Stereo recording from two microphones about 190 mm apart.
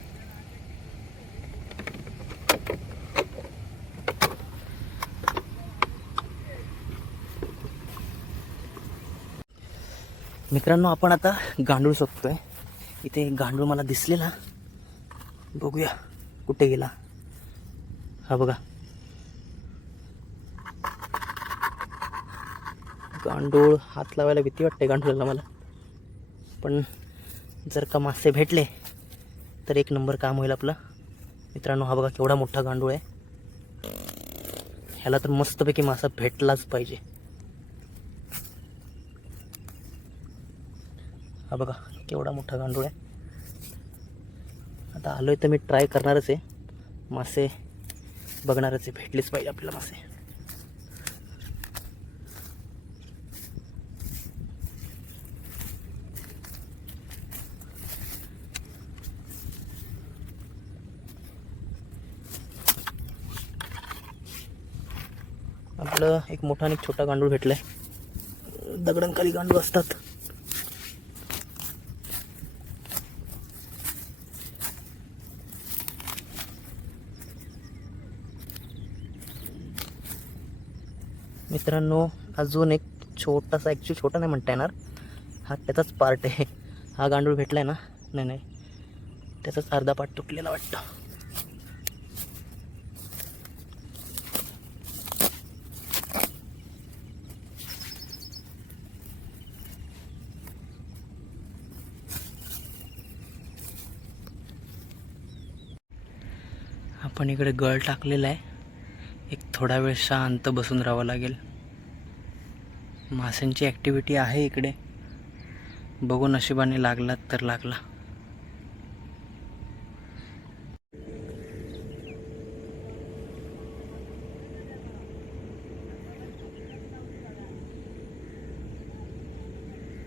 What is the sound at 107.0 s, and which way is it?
Speech, centre (ahead or behind).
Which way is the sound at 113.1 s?
Centre (ahead or behind).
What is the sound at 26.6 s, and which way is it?
Speech, 15° left (ahead or behind).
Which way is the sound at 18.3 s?
5° left (ahead or behind).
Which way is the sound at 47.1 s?
10° left (ahead or behind).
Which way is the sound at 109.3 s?
5° right (ahead or behind).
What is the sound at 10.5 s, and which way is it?
Speech, 10° left (ahead or behind).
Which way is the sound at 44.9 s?
5° left (ahead or behind).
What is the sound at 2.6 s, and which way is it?
Vehicle, 15° right (ahead or behind).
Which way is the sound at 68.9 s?
20° right (ahead or behind).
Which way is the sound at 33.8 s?
30° left (ahead or behind).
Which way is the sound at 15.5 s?
15° left (ahead or behind).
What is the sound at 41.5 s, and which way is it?
Speech, centre (ahead or behind).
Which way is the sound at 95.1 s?
20° right (ahead or behind).